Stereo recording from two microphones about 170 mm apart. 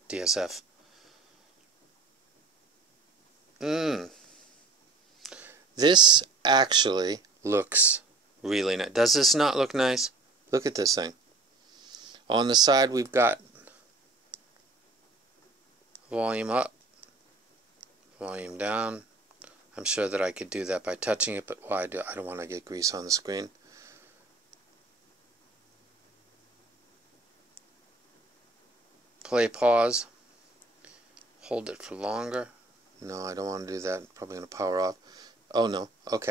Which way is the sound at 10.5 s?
20° right (ahead or behind).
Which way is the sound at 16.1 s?
5° right (ahead or behind).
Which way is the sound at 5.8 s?
25° right (ahead or behind).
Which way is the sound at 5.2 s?
5° right (ahead or behind).